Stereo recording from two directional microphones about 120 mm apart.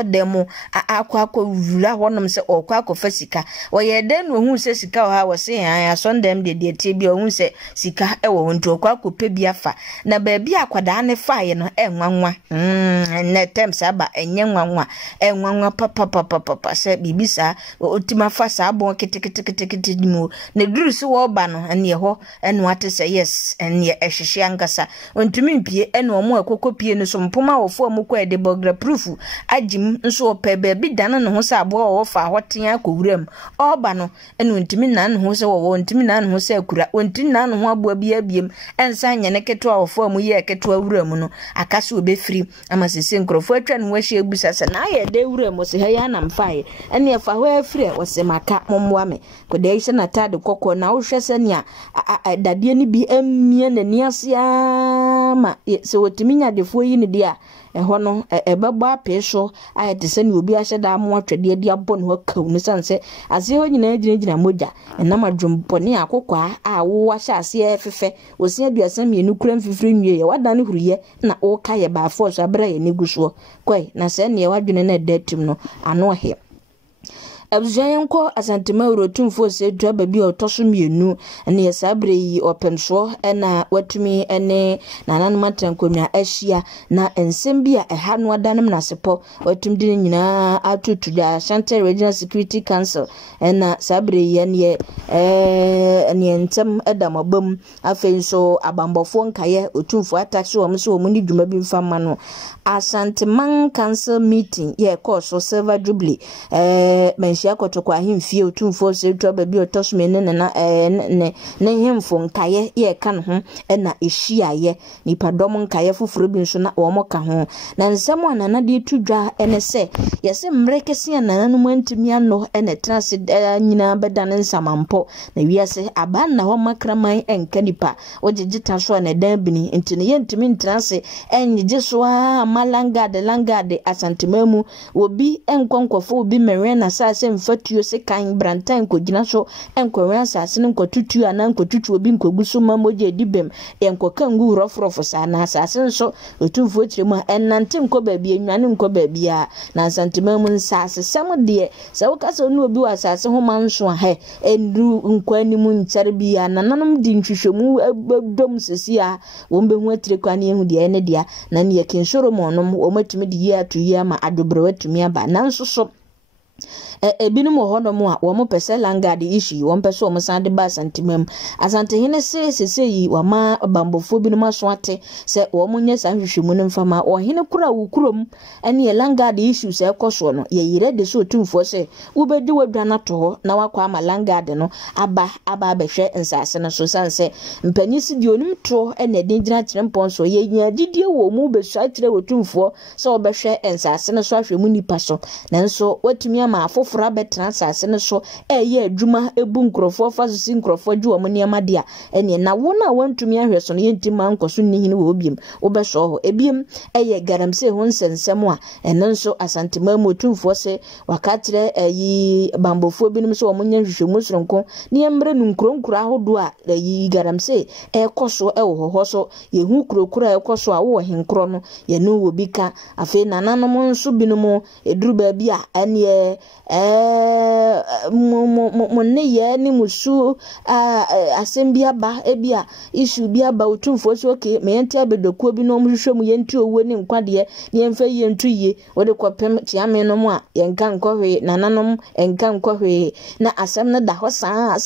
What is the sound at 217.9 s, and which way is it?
A woman's voice, 45° right (ahead or behind).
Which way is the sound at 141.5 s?
35° right (ahead or behind).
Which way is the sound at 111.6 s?
30° right (ahead or behind).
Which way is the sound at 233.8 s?
25° right (ahead or behind).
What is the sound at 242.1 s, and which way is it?
Speech, 40° right (ahead or behind).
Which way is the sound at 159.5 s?
35° right (ahead or behind).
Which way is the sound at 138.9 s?
35° right (ahead or behind).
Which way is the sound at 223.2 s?
45° right (ahead or behind).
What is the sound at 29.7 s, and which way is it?
Speech, 25° right (ahead or behind).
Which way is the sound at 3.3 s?
40° right (ahead or behind).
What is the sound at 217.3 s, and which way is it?
Speech, 30° right (ahead or behind).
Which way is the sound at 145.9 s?
35° right (ahead or behind).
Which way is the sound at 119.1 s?
35° right (ahead or behind).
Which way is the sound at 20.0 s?
20° right (ahead or behind).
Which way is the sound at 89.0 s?
40° right (ahead or behind).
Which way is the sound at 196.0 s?
45° right (ahead or behind).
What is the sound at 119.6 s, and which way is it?
Speech, 55° right (ahead or behind).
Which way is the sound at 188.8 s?
40° right (ahead or behind).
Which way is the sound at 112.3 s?
35° right (ahead or behind).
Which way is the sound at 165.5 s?
25° right (ahead or behind).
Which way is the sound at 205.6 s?
45° right (ahead or behind).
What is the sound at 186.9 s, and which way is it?
Speech, 45° right (ahead or behind).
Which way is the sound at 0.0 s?
25° right (ahead or behind).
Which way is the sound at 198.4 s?
40° right (ahead or behind).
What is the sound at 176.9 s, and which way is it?
Speech, 45° right (ahead or behind).